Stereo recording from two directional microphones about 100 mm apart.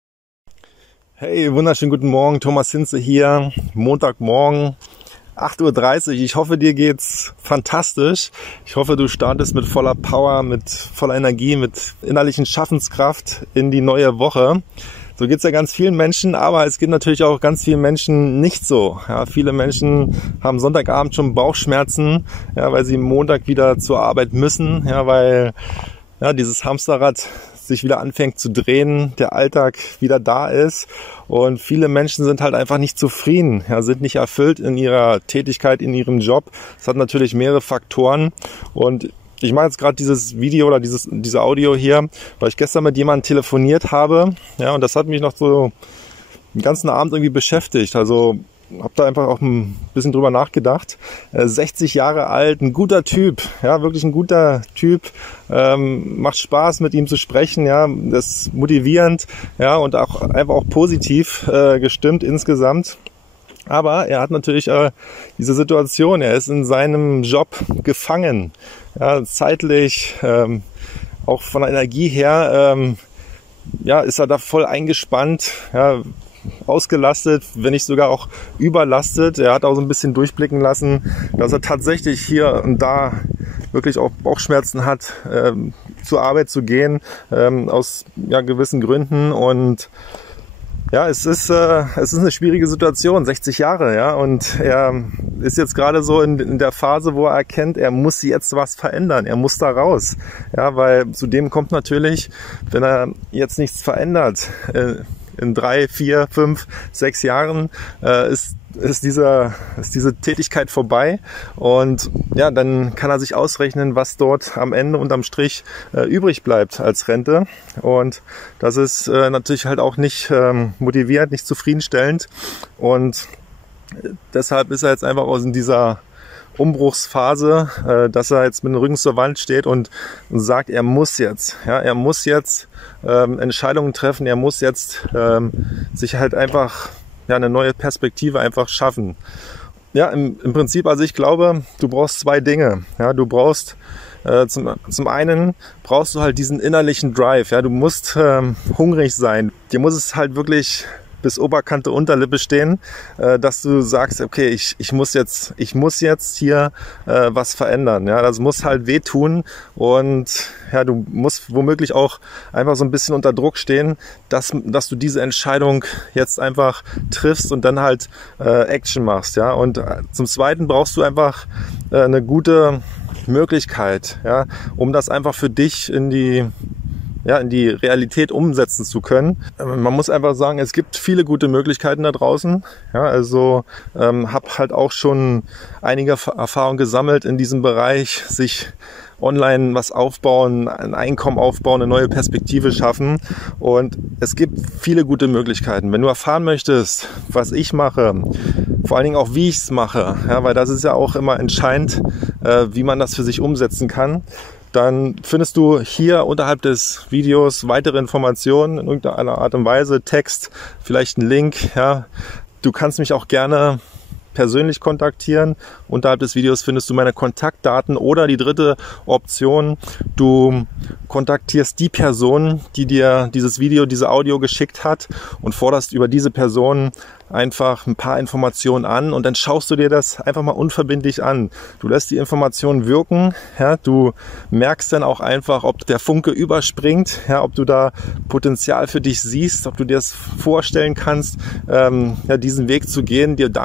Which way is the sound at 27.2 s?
30° left (ahead or behind).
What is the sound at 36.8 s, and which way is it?
Speech, 10° left (ahead or behind).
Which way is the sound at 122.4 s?
10° right (ahead or behind).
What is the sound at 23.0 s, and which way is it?
Speech, 10° left (ahead or behind).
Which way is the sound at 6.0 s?
10° left (ahead or behind).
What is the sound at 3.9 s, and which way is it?
Speech, 25° left (ahead or behind).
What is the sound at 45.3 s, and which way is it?
Speech, 25° left (ahead or behind).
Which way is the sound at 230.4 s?
10° left (ahead or behind).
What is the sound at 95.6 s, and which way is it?
Speech, 10° left (ahead or behind).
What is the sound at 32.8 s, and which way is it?
Speech, 30° left (ahead or behind).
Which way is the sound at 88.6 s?
20° left (ahead or behind).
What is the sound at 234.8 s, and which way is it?
Speech, 5° left (ahead or behind).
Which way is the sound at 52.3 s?
20° left (ahead or behind).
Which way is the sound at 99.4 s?
20° left (ahead or behind).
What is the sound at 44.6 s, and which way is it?
Speech, 5° left (ahead or behind).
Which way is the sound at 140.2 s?
15° right (ahead or behind).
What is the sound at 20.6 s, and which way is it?
Speech, 20° left (ahead or behind).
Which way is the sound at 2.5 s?
25° left (ahead or behind).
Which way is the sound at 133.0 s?
5° right (ahead or behind).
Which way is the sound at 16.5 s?
15° left (ahead or behind).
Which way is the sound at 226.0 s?
30° left (ahead or behind).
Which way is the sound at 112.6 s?
10° right (ahead or behind).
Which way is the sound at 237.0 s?
25° left (ahead or behind).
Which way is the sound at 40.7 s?
15° left (ahead or behind).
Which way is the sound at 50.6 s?
35° left (ahead or behind).